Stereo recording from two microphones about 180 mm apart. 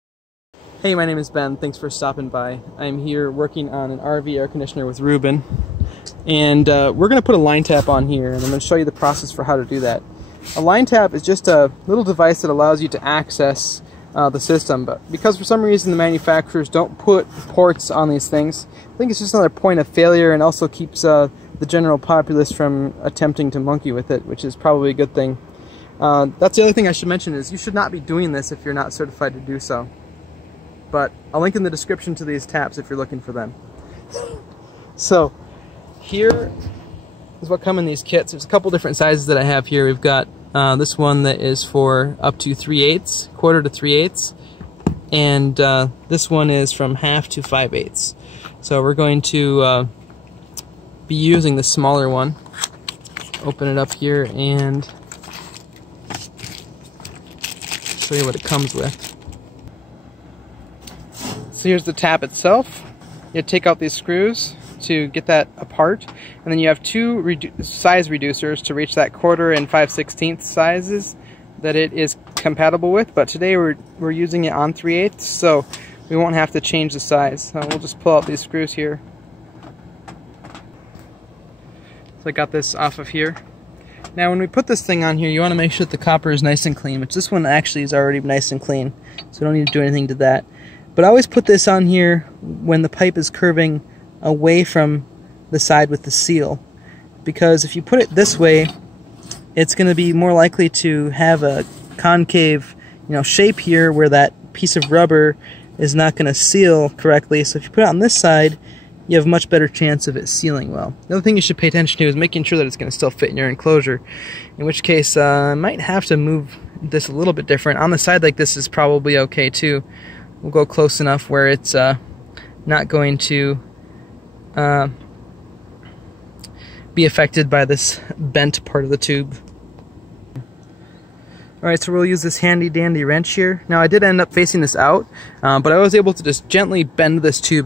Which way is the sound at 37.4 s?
25° left (ahead or behind).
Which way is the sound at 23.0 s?
25° left (ahead or behind).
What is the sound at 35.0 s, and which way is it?
Speech, 20° left (ahead or behind).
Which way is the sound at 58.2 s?
15° left (ahead or behind).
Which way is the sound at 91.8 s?
15° left (ahead or behind).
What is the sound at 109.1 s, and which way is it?
Speech, 15° left (ahead or behind).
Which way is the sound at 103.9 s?
Centre (ahead or behind).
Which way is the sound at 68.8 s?
10° left (ahead or behind).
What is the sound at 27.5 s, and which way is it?
Speech, 15° left (ahead or behind).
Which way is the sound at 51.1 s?
35° left (ahead or behind).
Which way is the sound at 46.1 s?
35° left (ahead or behind).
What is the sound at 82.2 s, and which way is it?
Speech, 5° left (ahead or behind).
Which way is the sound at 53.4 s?
25° left (ahead or behind).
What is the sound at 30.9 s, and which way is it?
Speech, 15° left (ahead or behind).